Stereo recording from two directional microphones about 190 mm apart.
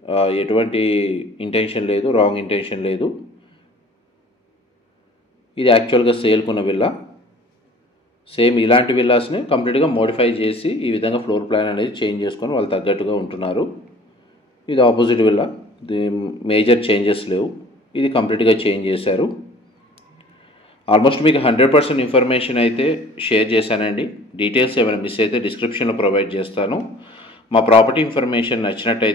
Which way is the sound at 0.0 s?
30° left (ahead or behind).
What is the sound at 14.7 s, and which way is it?
Speech, 25° left (ahead or behind).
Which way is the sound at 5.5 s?
30° left (ahead or behind).